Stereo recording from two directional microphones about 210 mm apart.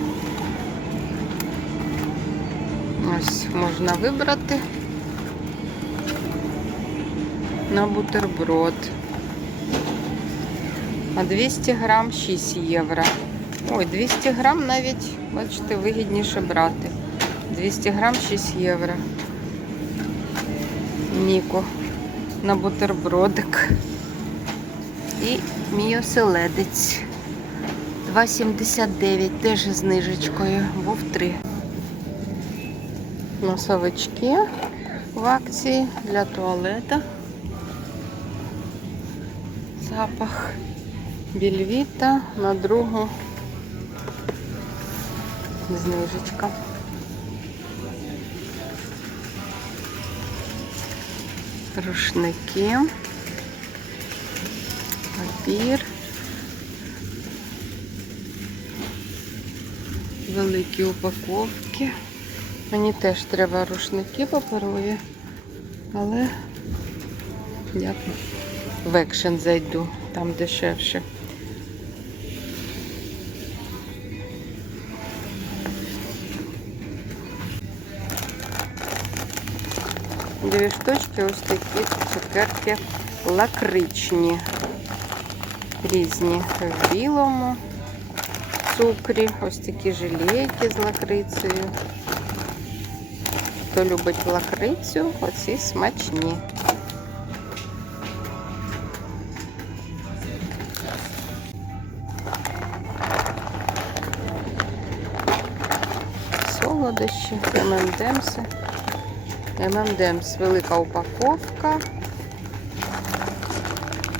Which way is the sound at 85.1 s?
20° left (ahead or behind).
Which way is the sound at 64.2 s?
35° left (ahead or behind).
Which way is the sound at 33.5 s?
15° left (ahead or behind).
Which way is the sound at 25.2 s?
15° left (ahead or behind).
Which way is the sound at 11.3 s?
15° left (ahead or behind).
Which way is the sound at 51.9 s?
10° left (ahead or behind).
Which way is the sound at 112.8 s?
10° left (ahead or behind).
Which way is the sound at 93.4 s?
20° left (ahead or behind).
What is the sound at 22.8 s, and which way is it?
A woman's voice, 10° left (ahead or behind).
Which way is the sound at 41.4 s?
10° left (ahead or behind).